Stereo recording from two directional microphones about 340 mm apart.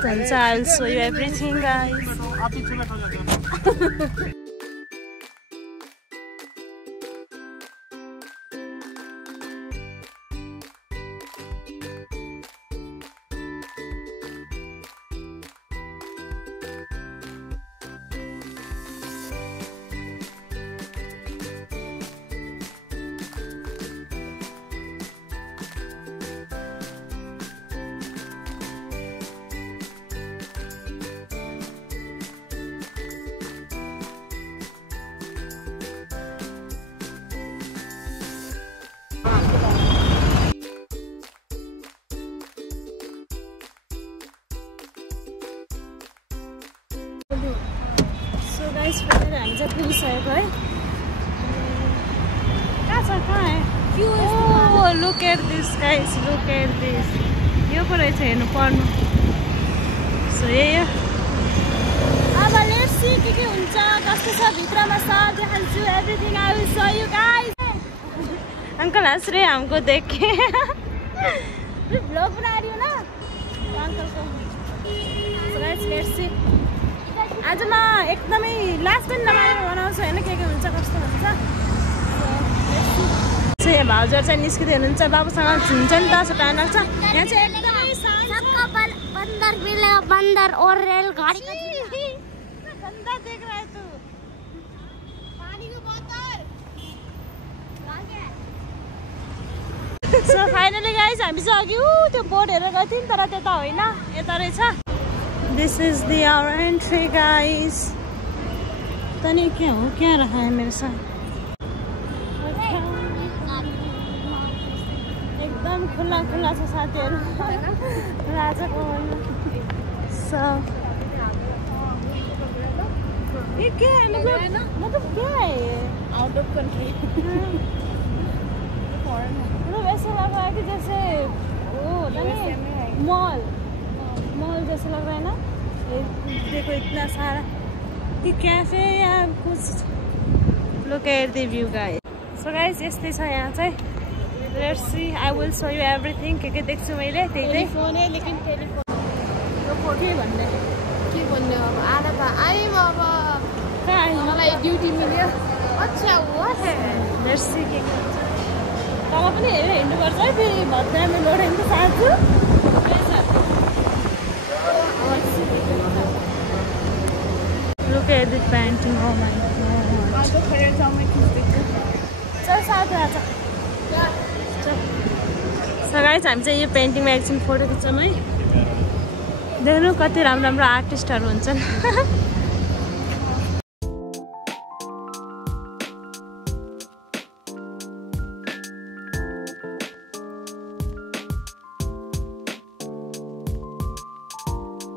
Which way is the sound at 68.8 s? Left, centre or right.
Centre.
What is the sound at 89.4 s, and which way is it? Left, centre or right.
Speech, centre.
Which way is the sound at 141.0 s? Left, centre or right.
Centre.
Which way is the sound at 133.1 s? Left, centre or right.
Centre.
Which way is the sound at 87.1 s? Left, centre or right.
Centre.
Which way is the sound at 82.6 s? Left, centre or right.
Centre.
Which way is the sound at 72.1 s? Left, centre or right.
Centre.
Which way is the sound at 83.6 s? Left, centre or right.
Centre.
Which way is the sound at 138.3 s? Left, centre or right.
Centre.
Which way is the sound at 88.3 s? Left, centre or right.
Centre.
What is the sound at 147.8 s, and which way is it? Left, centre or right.
Speech, centre.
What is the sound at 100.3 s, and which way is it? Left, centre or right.
Speech, centre.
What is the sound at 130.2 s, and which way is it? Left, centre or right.
Vehicle, centre.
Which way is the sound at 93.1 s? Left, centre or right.
Centre.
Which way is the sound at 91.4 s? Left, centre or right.
Centre.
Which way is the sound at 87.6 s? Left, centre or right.
Centre.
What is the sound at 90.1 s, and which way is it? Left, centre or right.
Speech, right.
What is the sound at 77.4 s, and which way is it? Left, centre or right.
Speech, centre.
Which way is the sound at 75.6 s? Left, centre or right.
Centre.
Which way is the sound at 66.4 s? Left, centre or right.
Centre.